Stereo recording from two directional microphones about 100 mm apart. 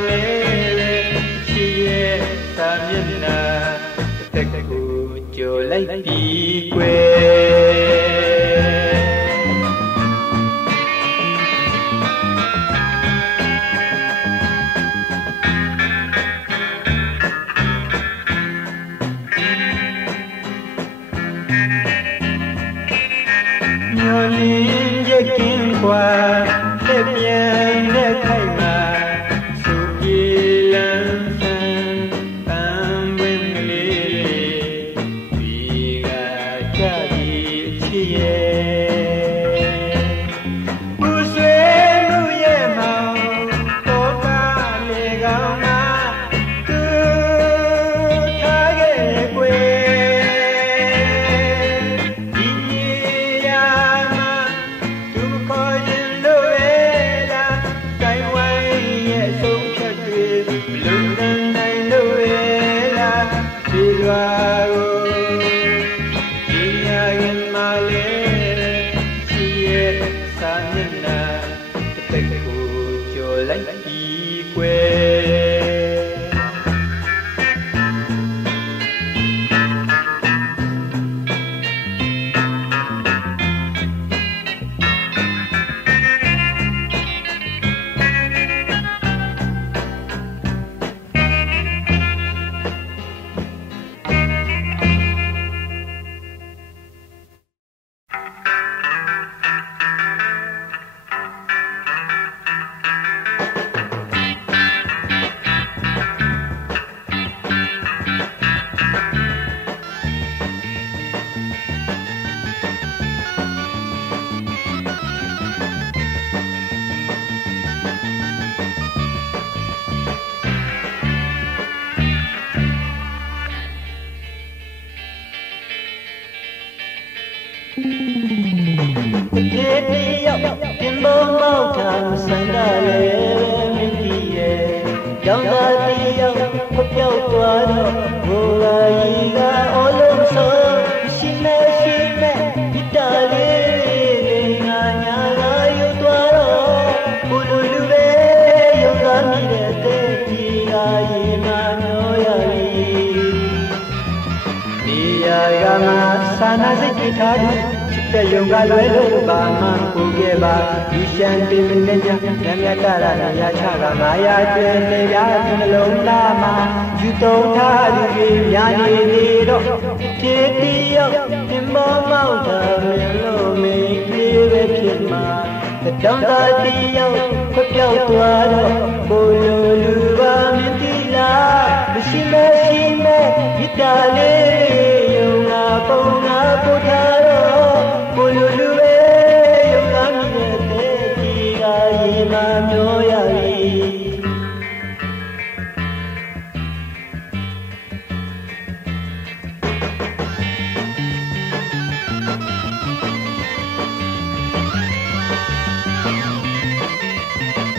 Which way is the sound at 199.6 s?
25° left (ahead or behind).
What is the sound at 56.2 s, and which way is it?
Music, 20° left (ahead or behind).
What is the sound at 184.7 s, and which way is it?
Music, 25° left (ahead or behind).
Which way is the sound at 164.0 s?
20° left (ahead or behind).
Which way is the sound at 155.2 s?
25° left (ahead or behind).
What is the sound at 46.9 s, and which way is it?
Music, 20° left (ahead or behind).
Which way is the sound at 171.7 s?
25° left (ahead or behind).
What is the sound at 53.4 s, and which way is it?
Music, 20° left (ahead or behind).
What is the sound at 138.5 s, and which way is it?
Music, 25° left (ahead or behind).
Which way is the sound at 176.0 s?
25° left (ahead or behind).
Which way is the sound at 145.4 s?
25° left (ahead or behind).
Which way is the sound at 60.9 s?
20° left (ahead or behind).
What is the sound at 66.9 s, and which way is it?
Music, 20° left (ahead or behind).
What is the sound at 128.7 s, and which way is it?
Music, 25° left (ahead or behind).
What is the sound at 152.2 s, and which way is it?
Music, 20° left (ahead or behind).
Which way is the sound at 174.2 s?
25° left (ahead or behind).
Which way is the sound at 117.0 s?
25° left (ahead or behind).